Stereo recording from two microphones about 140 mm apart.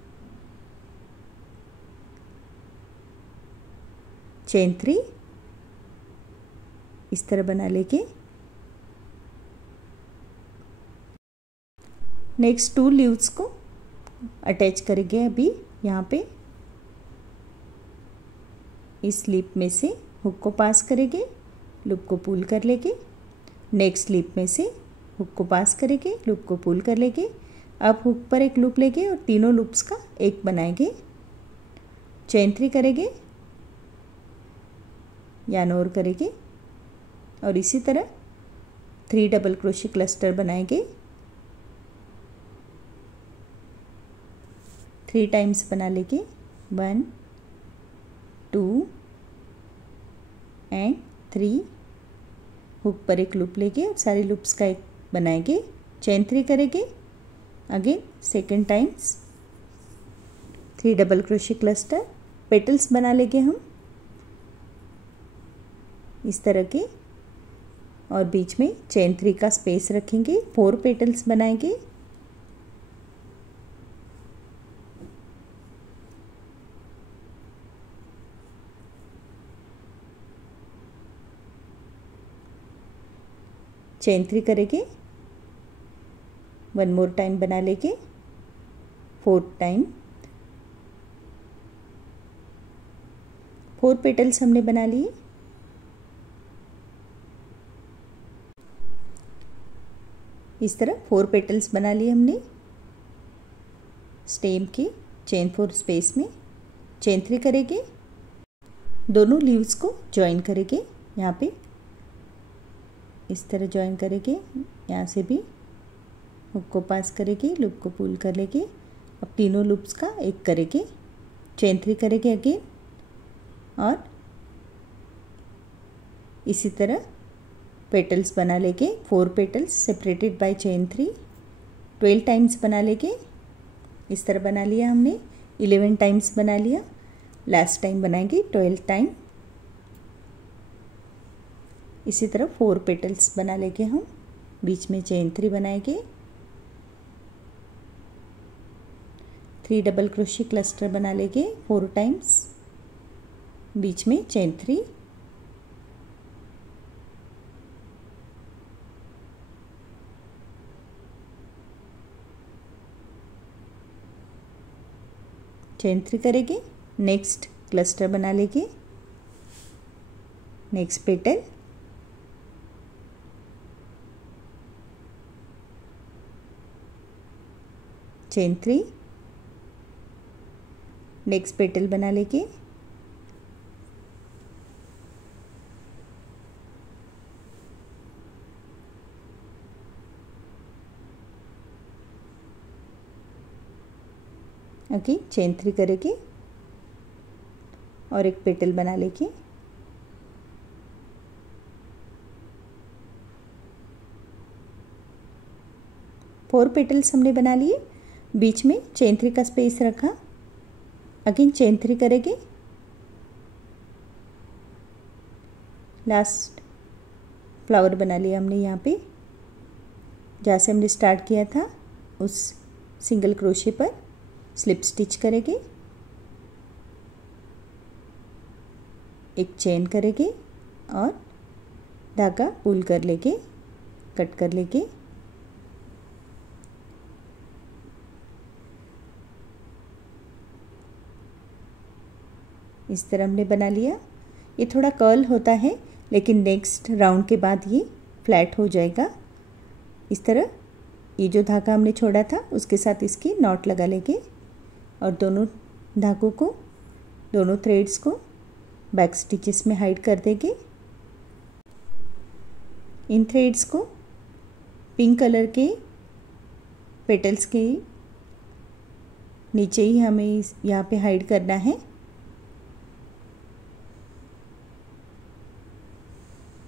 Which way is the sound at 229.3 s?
30° right (ahead or behind).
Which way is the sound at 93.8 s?
25° right (ahead or behind).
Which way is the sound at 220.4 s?
30° right (ahead or behind).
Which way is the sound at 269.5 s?
30° right (ahead or behind).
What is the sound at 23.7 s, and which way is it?
A woman's voice, 30° right (ahead or behind).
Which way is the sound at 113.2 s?
30° right (ahead or behind).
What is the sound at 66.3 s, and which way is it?
A woman's voice, 25° right (ahead or behind).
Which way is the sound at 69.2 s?
25° right (ahead or behind).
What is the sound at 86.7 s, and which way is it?
A woman's voice, 20° right (ahead or behind).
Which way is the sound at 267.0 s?
30° right (ahead or behind).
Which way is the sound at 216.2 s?
65° right (ahead or behind).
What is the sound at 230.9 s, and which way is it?
Speech, 25° right (ahead or behind).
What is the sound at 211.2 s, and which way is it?
A woman's voice, 30° right (ahead or behind).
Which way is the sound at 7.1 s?
30° right (ahead or behind).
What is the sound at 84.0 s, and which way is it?
A woman's voice, 25° right (ahead or behind).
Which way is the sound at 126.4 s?
30° right (ahead or behind).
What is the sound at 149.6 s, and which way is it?
A woman's voice, 30° right (ahead or behind).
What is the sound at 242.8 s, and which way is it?
A woman's voice, 30° right (ahead or behind).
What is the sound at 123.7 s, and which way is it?
A woman's voice, 30° right (ahead or behind).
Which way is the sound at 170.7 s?
25° right (ahead or behind).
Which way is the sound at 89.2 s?
25° right (ahead or behind).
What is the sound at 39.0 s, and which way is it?
A woman's voice, 30° right (ahead or behind).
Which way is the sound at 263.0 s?
30° right (ahead or behind).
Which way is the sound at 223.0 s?
30° right (ahead or behind).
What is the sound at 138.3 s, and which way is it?
A woman's voice, 30° right (ahead or behind).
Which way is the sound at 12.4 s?
25° right (ahead or behind).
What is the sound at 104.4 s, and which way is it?
A woman's voice, 30° right (ahead or behind).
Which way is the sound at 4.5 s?
30° right (ahead or behind).